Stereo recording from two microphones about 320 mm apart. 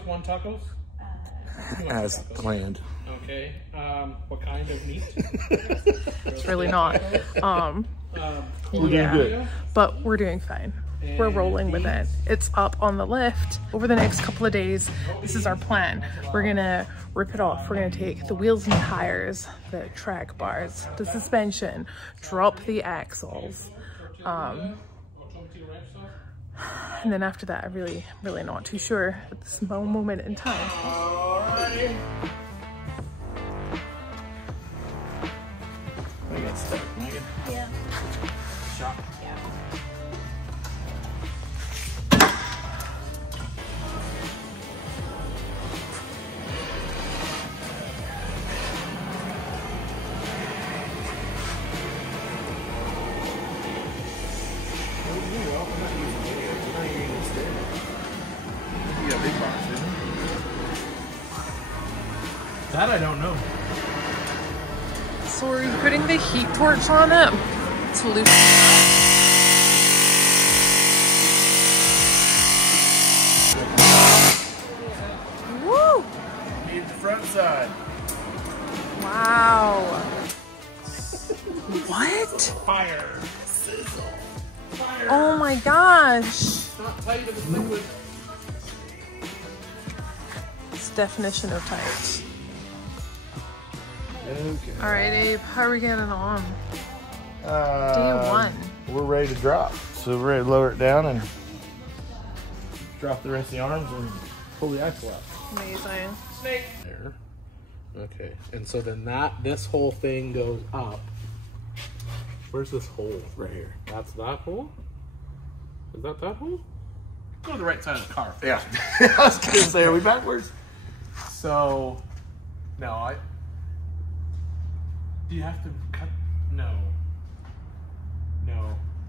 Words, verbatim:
Want tacos? Uh, As tacos. planned. Okay. Um, what kind of meat? It's really not. Um, um, we're yeah, doing good. But we're doing fine. And we're rolling with it. It's up on the lift. Over the next couple of days, this is our plan. We're gonna rip it off. We're gonna take the wheels and tires, the track bars, the suspension, drop the axles. Um, and then after that, I really, really not too sure at this moment in time. Alrighty. I got stuck, Megan. Yeah. Shot. Yeah. That I don't know. So we're putting the heat torch on it to loosen it up. Woo! Need the front side. Wow. What? Fire. Sizzle. Fire. Oh my gosh. It's not tight if it's liquid. It's definition of tight. Okay. All right, Abe, how are we getting on? Uh, Day one. We're ready to drop. So we're ready to lower it down and drop the rest of the arms and pull the axle out. Amazing. Snake. There. Okay, and so then that, this whole thing goes up. Where's this hole? Right here. That's that hole? Is that that hole? Go to the right side of the car. Yeah. I was going to say, are we backwards? So, no, I... Do you have to cut? No. No.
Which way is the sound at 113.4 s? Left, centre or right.
Centre.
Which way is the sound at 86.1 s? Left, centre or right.
Centre.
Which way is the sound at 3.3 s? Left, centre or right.
Right.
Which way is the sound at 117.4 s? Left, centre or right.
Centre.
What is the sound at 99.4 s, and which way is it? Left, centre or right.
Speech, centre.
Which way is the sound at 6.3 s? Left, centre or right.
Centre.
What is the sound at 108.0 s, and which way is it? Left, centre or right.
Speech, left.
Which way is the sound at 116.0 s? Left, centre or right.
Centre.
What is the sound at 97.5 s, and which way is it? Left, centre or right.
Speech, centre.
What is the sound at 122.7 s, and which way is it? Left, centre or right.
Speech, centre.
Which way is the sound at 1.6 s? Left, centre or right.
Centre.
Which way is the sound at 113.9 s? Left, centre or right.
Centre.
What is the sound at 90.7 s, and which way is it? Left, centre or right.
Speech, centre.